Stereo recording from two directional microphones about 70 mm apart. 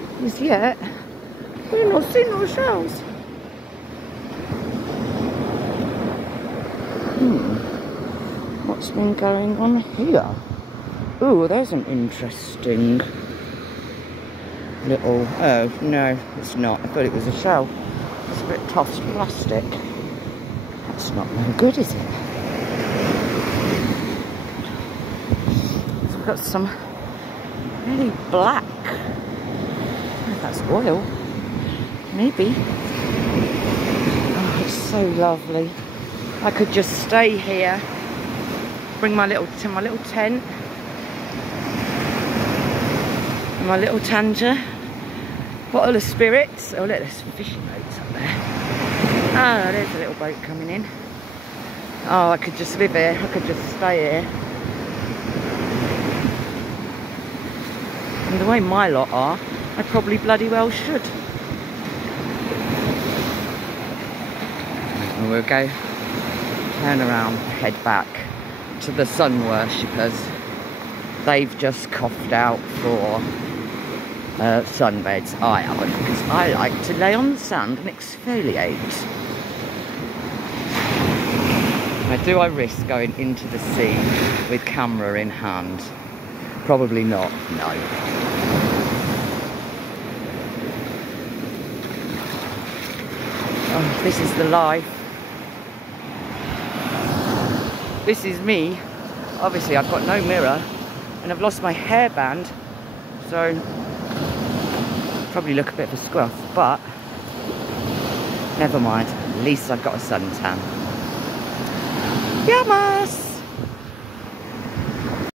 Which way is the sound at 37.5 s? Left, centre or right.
Centre.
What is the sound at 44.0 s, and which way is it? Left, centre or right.
Speech, centre.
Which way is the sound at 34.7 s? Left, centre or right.
Left.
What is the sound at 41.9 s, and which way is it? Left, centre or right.
Waves, right.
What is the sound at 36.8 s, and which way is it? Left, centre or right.
Speech, left.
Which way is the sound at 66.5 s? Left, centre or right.
Right.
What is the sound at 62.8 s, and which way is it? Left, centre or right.
Waves, right.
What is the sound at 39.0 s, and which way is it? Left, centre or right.
Speech, centre.